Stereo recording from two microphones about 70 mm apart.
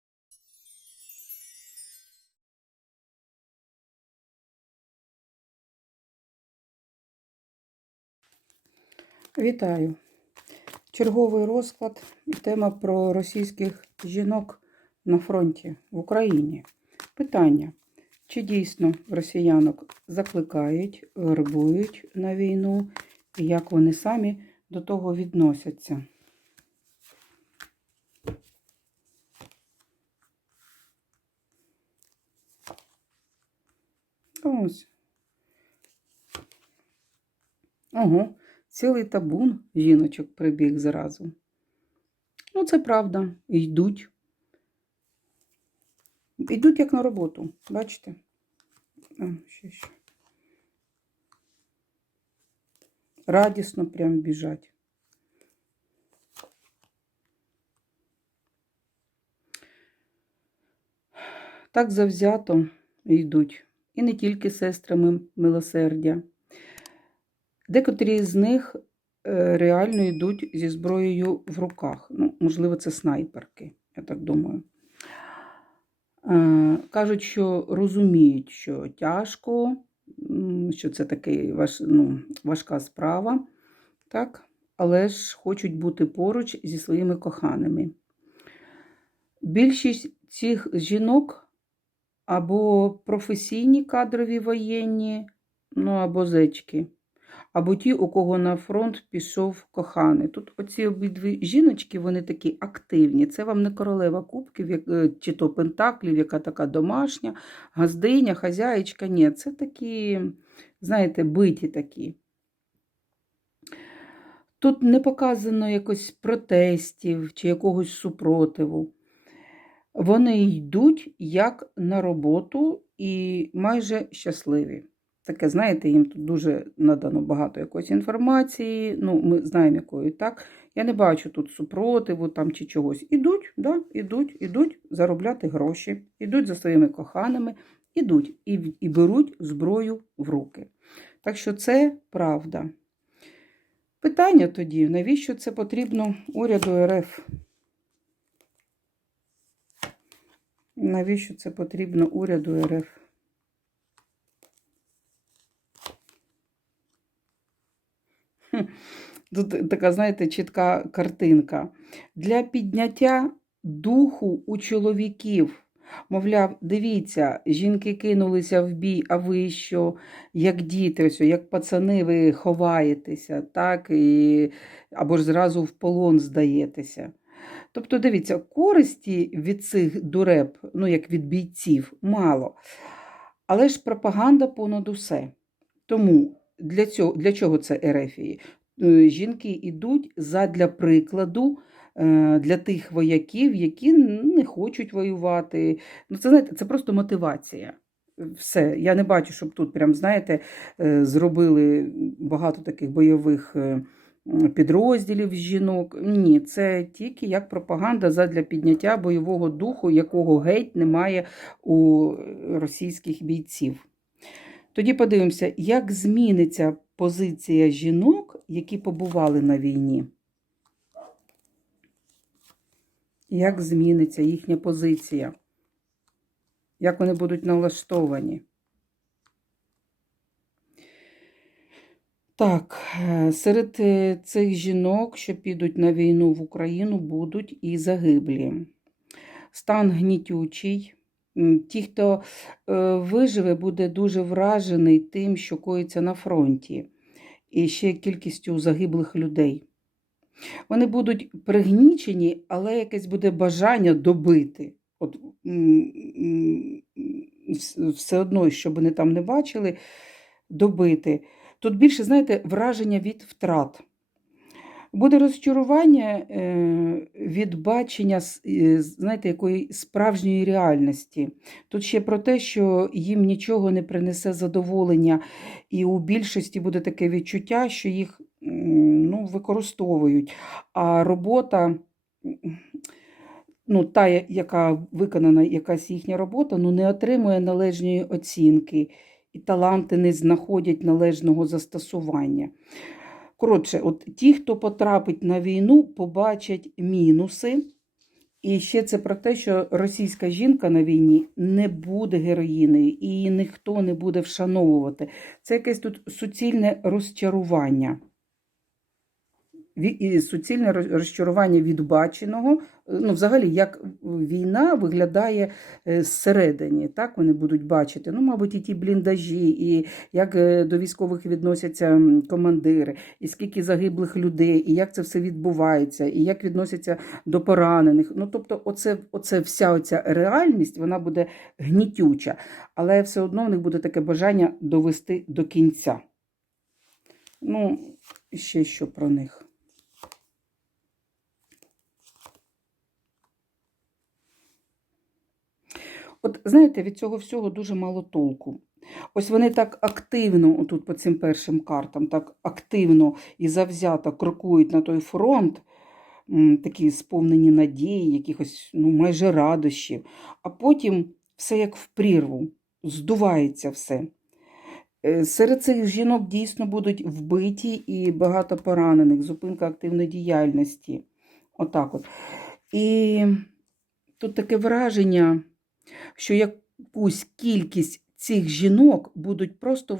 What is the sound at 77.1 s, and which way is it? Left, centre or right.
Speech, left.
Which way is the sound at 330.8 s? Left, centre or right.
Centre.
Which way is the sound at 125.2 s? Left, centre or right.
Right.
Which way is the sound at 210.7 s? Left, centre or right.
Centre.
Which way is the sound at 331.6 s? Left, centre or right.
Right.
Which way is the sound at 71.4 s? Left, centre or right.
Centre.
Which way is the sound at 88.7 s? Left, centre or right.
Centre.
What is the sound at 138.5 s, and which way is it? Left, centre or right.
Speech, right.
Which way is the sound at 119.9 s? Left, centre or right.
Centre.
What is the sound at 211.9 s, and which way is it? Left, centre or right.
Speech, centre.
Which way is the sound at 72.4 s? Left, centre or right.
Centre.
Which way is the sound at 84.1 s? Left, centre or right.
Centre.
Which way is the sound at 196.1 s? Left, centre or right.
Right.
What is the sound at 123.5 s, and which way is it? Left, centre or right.
Speech, centre.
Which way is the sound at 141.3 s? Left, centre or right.
Centre.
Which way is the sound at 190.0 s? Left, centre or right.
Centre.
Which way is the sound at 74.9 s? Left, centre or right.
Centre.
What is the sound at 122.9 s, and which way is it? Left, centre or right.
Speech, right.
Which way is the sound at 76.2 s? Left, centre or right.
Centre.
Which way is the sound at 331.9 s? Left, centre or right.
Right.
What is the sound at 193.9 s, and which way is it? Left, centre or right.
A woman's voice, centre.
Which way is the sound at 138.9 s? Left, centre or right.
Right.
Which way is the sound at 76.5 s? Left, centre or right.
Centre.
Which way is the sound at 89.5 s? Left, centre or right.
Centre.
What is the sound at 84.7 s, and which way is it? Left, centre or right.
Speech, centre.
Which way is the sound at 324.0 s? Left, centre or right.
Right.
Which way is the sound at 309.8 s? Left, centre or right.
Right.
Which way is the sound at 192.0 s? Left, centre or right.
Centre.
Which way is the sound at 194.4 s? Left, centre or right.
Centre.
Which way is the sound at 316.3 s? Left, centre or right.
Right.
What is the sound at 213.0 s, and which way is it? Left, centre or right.
Speech, centre.